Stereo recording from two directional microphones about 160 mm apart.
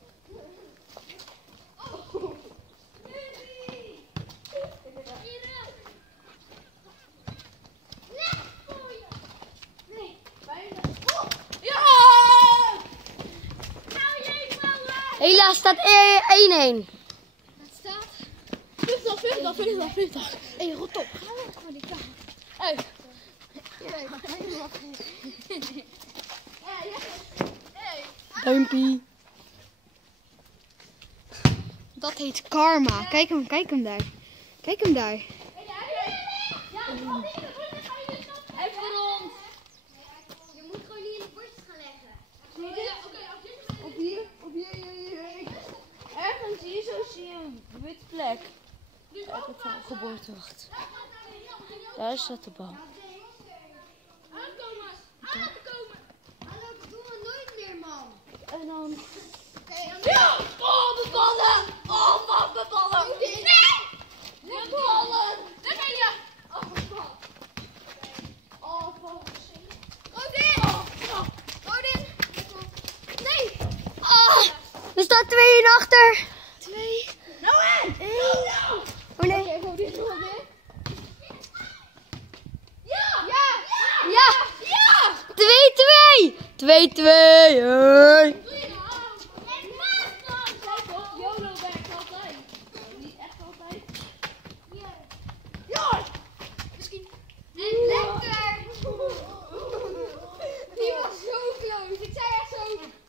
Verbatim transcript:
Helaas staat één één. Het staat. Vlucht dan, vlucht dan, vlucht dan, vlucht dan. Hé, rot op. Ga maar die kant. Hé. Duimpie. Dat heet karma. Kijk hem, kijk hem daar. Kijk hem daar. Even rond. Je moet gewoon niet in de borst gaan leggen. Of hier, of hier, hier, hier. Ergens hier zo zie je een wit plek. Op het van geboortewacht. Daar staat de bal. Aankomen! Aankomen! Hallo, dat doen we nooit meer, man. En dan... Ja! Oh, mijn ballen! Oh, man, mijn ballen! Nee! Mijn ballen! Daar ben je! Oh, mijn ballen! Oh, ballen! Rodin! Oh, Rodin! Nee! Oh! Er staat twee in achter! Twee! Nou, hé! No, oh, nee! Oké, Rodin, doe het. Ja! Ja! Ja! Ja! twee twee! twee twee! Hey! Die was zo close. Ik zei echt zo.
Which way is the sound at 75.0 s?
10° right (ahead or behind).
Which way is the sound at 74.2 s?
30° right (ahead or behind).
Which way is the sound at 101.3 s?
45° right (ahead or behind).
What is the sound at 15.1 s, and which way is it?
A child's voice, 10° right (ahead or behind).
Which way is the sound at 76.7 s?
20° right (ahead or behind).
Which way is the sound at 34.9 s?
20° right (ahead or behind).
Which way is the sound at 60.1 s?
45° right (ahead or behind).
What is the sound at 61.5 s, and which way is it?
Music, 45° right (ahead or behind).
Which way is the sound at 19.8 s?
50° right (ahead or behind).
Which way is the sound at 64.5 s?
45° right (ahead or behind).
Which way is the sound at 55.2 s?
25° right (ahead or behind).